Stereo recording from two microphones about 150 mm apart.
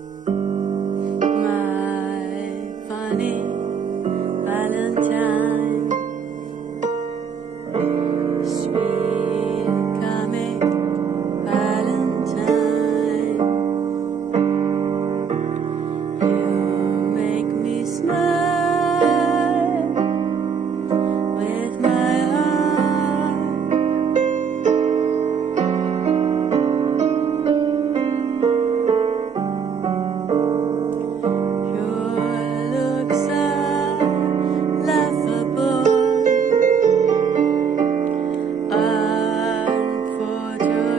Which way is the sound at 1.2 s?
55° right (ahead or behind).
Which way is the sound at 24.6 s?
55° right (ahead or behind).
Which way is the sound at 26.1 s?
45° right (ahead or behind).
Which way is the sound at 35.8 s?
60° right (ahead or behind).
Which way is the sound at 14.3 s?
45° right (ahead or behind).